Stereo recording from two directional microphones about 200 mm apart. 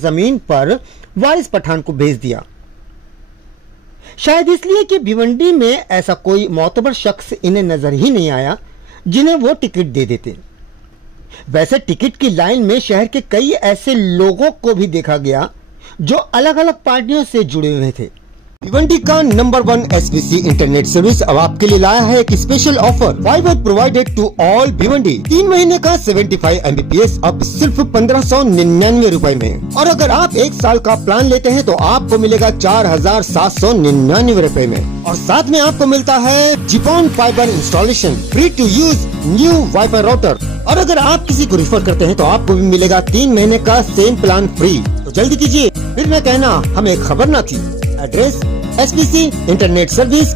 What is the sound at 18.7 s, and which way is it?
Music, 30° right (ahead or behind).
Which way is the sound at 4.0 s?
55° right (ahead or behind).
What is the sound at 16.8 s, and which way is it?
Speech, 50° right (ahead or behind).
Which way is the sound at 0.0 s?
35° right (ahead or behind).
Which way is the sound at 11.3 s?
50° right (ahead or behind).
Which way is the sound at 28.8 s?
30° right (ahead or behind).